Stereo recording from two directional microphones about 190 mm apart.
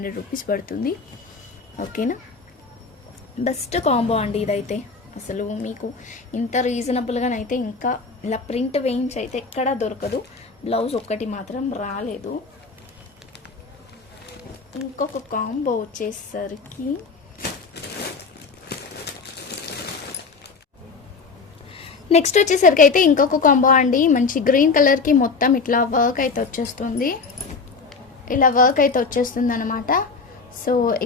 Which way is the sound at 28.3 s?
45° left (ahead or behind).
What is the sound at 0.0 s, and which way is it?
Speech, 50° left (ahead or behind).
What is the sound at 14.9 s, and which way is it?
Speech, 45° left (ahead or behind).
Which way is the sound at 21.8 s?
35° left (ahead or behind).